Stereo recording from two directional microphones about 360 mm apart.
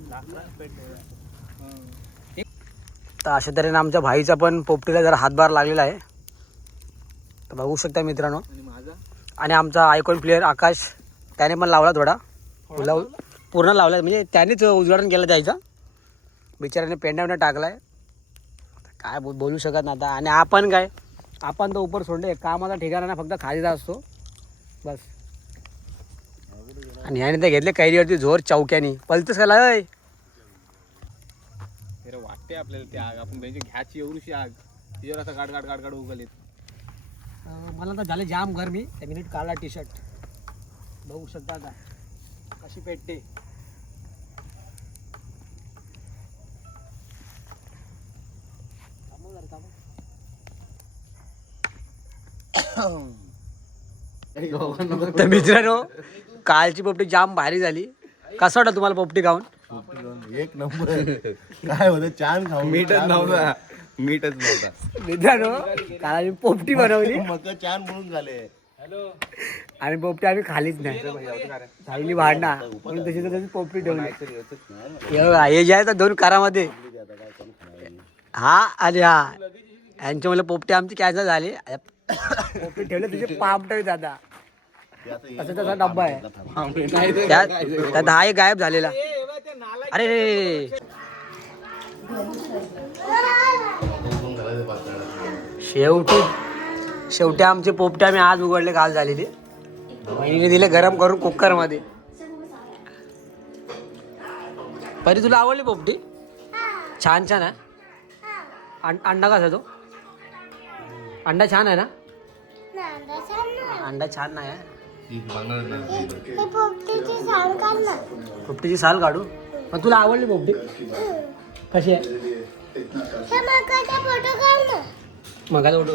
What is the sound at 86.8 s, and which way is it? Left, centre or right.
A man's voice, right.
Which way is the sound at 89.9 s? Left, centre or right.
Centre.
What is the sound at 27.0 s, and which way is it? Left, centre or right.
Speech, centre.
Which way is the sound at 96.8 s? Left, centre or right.
Centre.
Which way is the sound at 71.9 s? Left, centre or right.
Centre.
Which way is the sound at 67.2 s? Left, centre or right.
Centre.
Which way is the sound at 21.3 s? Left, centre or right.
Centre.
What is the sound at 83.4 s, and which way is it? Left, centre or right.
Speech, centre.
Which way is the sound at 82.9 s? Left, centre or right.
Centre.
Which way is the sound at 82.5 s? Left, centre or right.
Left.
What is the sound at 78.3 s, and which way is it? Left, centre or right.
Speech, centre.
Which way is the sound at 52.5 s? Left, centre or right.
Centre.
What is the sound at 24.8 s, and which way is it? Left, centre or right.
Speech, centre.